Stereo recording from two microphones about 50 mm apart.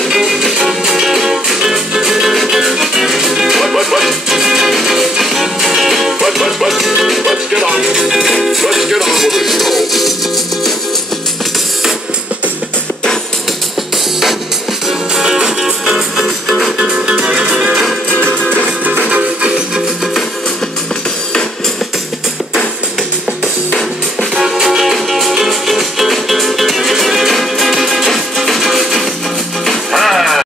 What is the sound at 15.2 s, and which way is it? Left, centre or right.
Music, centre.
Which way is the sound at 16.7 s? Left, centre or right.
Centre.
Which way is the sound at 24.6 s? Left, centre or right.
Centre.